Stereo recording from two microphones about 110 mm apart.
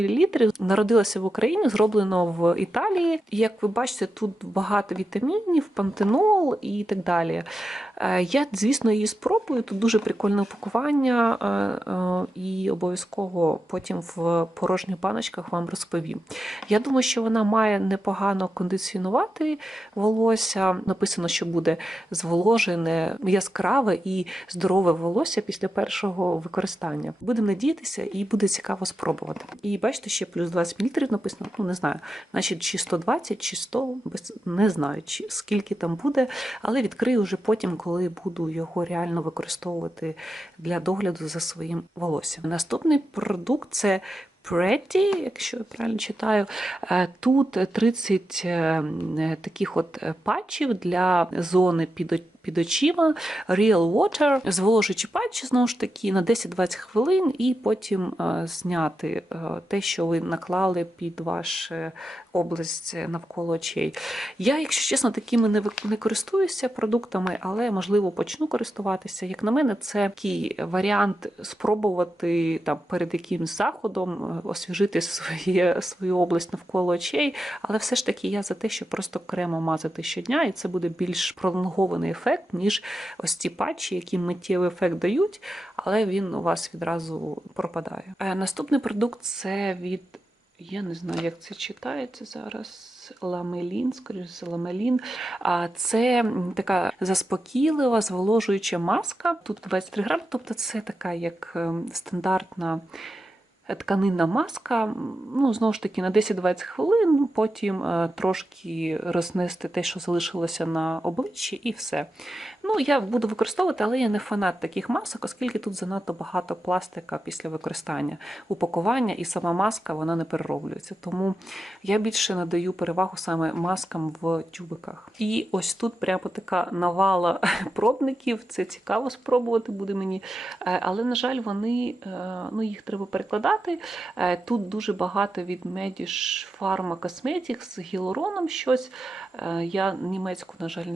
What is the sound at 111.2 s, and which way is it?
Speech, centre (ahead or behind).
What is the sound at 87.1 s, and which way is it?
Speech, 25° right (ahead or behind).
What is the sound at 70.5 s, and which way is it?
Speech, 5° right (ahead or behind).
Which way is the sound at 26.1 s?
15° right (ahead or behind).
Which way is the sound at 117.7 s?
Centre (ahead or behind).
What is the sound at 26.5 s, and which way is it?
Speech, 5° right (ahead or behind).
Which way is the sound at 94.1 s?
5° right (ahead or behind).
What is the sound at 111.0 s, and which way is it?
Speech, 15° right (ahead or behind).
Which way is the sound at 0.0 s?
5° right (ahead or behind).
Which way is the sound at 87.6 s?
Centre (ahead or behind).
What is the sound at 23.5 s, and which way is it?
Speech, 5° right (ahead or behind).